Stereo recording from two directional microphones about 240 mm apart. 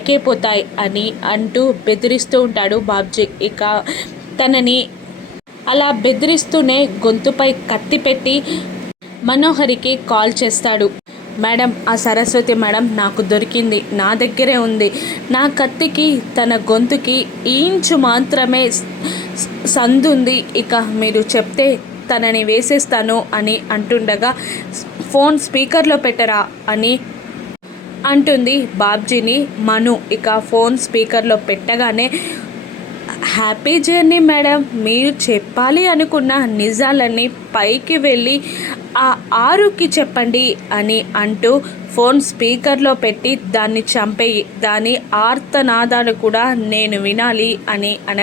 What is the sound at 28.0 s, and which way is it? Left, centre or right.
A woman's voice, centre.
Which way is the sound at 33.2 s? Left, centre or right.
Centre.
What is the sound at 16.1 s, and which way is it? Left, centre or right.
A woman's voice, centre.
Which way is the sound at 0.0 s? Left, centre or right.
Left.